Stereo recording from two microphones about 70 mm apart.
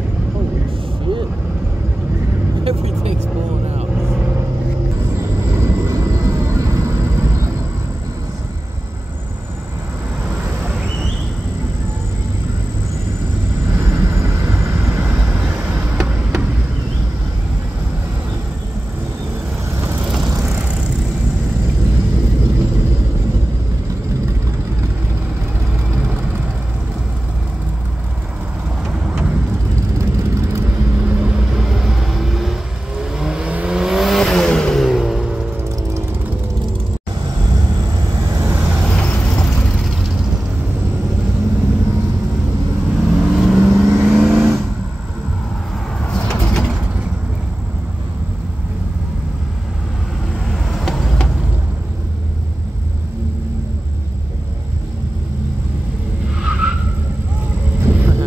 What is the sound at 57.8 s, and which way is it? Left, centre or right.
Vehicle, right.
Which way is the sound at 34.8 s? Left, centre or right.
Centre.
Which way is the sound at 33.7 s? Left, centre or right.
Centre.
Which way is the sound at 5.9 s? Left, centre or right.
Right.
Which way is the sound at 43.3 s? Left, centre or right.
Centre.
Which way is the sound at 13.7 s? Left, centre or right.
Right.